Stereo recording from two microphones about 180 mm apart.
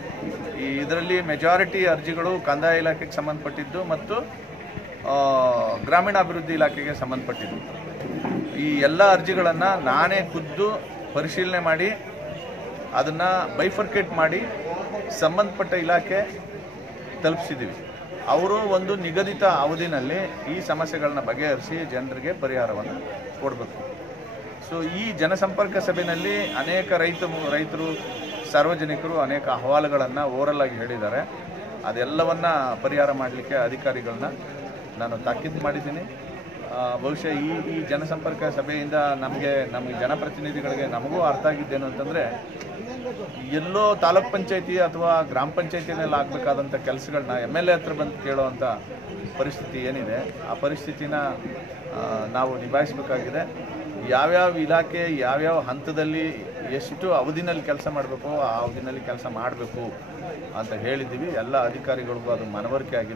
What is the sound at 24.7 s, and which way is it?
A man's voice, 10° right (ahead or behind).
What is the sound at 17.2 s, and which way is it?
A man's voice, 10° right (ahead or behind).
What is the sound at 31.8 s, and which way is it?
A man's voice, 10° right (ahead or behind).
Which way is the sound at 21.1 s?
10° right (ahead or behind).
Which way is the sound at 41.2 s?
10° right (ahead or behind).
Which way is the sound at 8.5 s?
10° right (ahead or behind).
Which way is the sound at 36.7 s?
10° right (ahead or behind).